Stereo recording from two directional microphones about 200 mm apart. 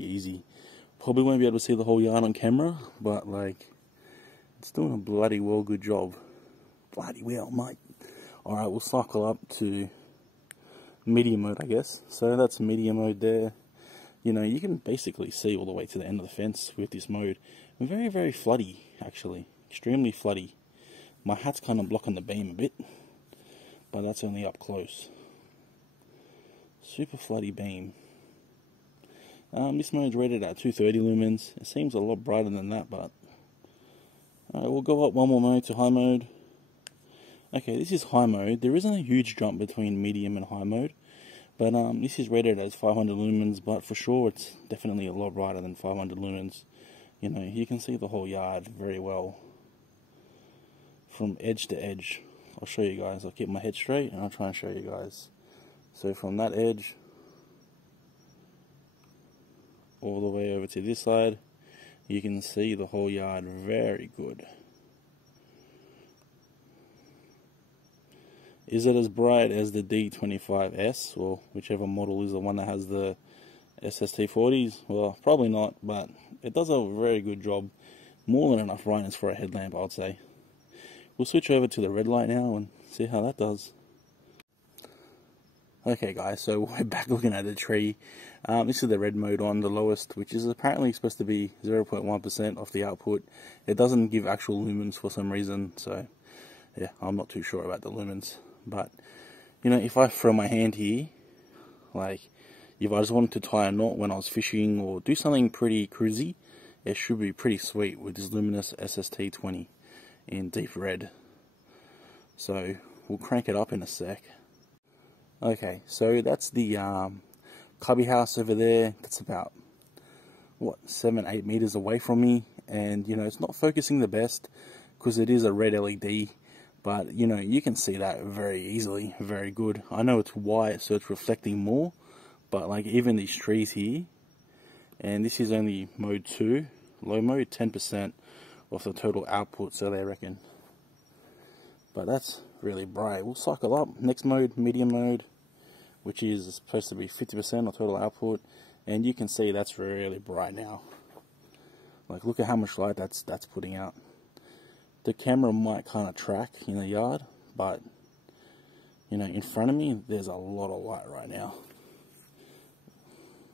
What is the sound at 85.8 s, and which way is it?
A man's voice, 15° left (ahead or behind).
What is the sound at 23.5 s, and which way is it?
Speech, 40° left (ahead or behind).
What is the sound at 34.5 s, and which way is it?
Speech, 35° left (ahead or behind).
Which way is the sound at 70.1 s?
35° left (ahead or behind).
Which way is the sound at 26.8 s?
40° left (ahead or behind).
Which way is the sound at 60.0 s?
40° left (ahead or behind).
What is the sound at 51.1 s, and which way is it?
Speech, 35° left (ahead or behind).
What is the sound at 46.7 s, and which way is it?
A man's voice, 40° left (ahead or behind).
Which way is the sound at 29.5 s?
35° left (ahead or behind).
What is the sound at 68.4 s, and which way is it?
Speech, 40° left (ahead or behind).